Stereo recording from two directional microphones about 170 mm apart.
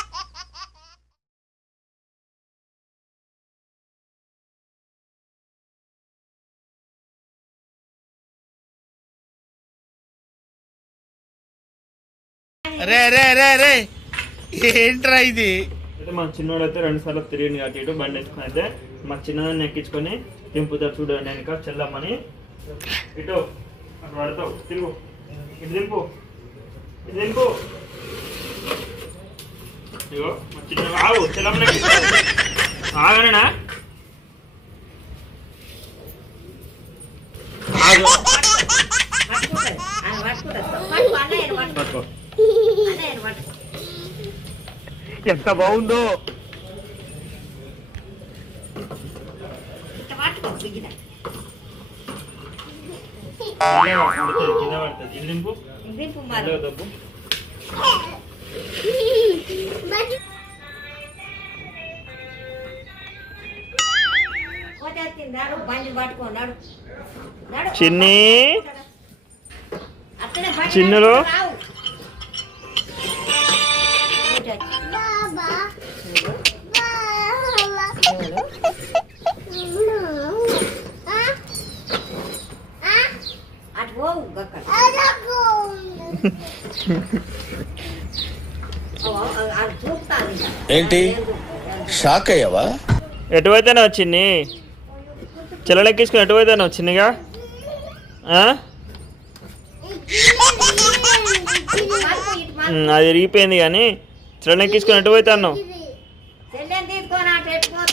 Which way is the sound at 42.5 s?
5° right (ahead or behind).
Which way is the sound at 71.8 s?
30° left (ahead or behind).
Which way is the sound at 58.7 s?
Centre (ahead or behind).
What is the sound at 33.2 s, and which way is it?
Speech, 20° left (ahead or behind).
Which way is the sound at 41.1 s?
20° right (ahead or behind).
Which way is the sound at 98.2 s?
Centre (ahead or behind).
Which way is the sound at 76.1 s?
5° left (ahead or behind).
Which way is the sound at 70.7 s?
5° left (ahead or behind).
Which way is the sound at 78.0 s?
Centre (ahead or behind).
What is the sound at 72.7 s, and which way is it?
Music, 45° left (ahead or behind).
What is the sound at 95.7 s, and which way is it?
Speech, centre (ahead or behind).